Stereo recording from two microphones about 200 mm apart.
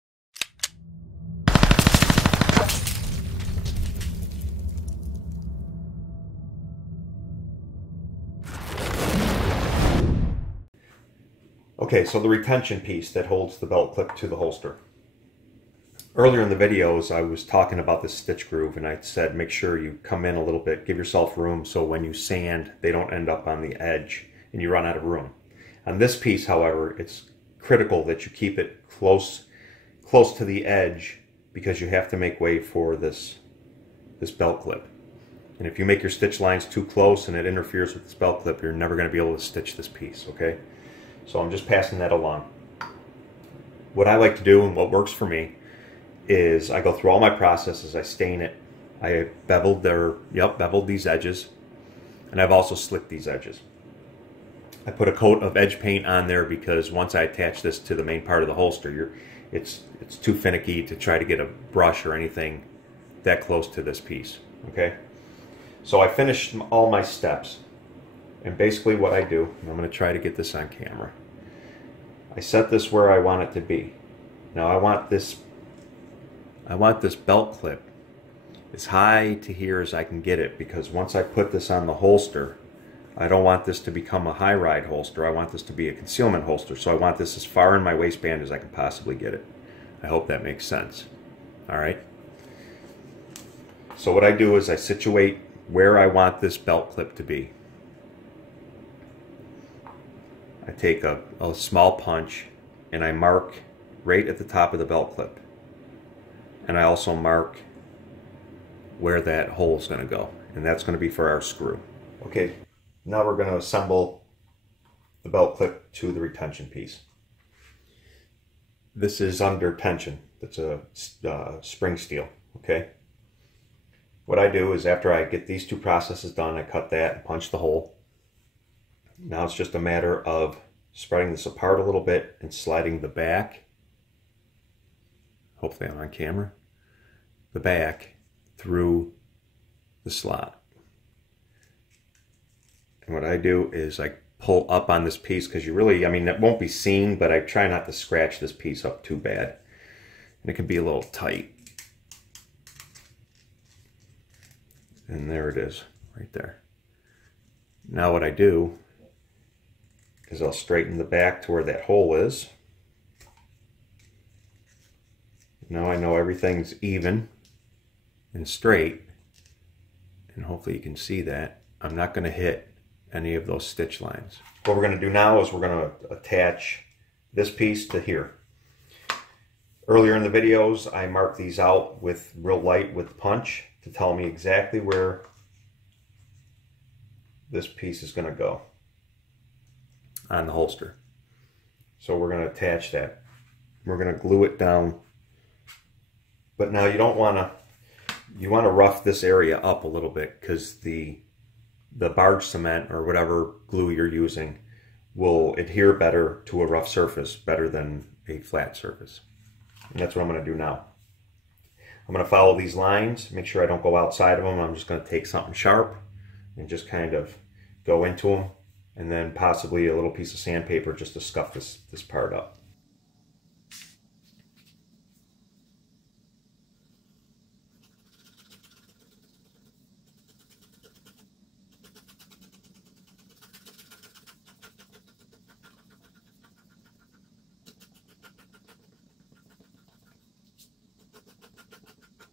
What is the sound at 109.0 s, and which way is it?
Speech, 55° left (ahead or behind).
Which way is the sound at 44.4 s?
40° left (ahead or behind).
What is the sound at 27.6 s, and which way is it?
Speech, 45° left (ahead or behind).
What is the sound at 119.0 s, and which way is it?
Speech, centre (ahead or behind).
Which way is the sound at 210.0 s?
40° left (ahead or behind).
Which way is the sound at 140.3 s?
Centre (ahead or behind).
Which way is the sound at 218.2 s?
40° left (ahead or behind).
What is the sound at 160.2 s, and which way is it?
Speech, centre (ahead or behind).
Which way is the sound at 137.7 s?
Centre (ahead or behind).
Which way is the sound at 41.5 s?
Centre (ahead or behind).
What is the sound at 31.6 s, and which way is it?
Speech, 45° left (ahead or behind).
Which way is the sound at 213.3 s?
40° left (ahead or behind).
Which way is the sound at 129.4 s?
Centre (ahead or behind).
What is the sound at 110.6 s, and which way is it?
Speech, 55° left (ahead or behind).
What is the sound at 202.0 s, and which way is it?
Speech, 45° left (ahead or behind).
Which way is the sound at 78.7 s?
60° left (ahead or behind).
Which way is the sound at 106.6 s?
60° left (ahead or behind).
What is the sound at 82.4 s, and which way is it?
Speech, 55° left (ahead or behind).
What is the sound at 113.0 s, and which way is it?
Speech, centre (ahead or behind).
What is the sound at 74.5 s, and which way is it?
Speech, 40° left (ahead or behind).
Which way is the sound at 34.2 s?
45° left (ahead or behind).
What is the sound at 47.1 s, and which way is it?
Speech, 45° left (ahead or behind).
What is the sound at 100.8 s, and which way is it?
Speech, 55° left (ahead or behind).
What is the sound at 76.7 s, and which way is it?
Speech, 50° left (ahead or behind).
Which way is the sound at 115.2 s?
Centre (ahead or behind).